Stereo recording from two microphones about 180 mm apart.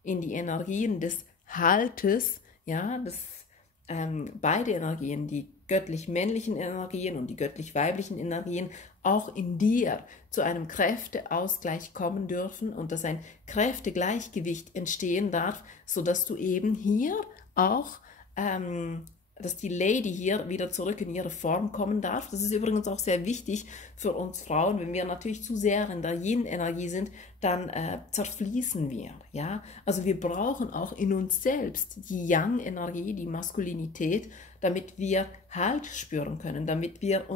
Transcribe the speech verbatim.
in die Energien des Haltes, ja, das, ähm, beide Energien, die göttlich-männlichen Energien und die göttlich-weiblichen Energien, auch in dir zu einem Kräfteausgleich kommen dürfen und dass ein Kräftegleichgewicht entstehen darf, sodass du eben hier auch, ähm, dass die Lady hier wieder zurück in ihre Form kommen darf. Das ist übrigens auch sehr wichtig für uns Frauen. Wenn wir natürlich zu sehr in der Yin-Energie sind, dann äh, zerfließen wir. Ja? Also wir brauchen auch in uns selbst die Yang-Energie, die Maskulinität, damit wir Halt spüren können, damit wir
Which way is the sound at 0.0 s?
45° left (ahead or behind).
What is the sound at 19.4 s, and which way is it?
Speech, 40° left (ahead or behind).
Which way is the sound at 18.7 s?
45° left (ahead or behind).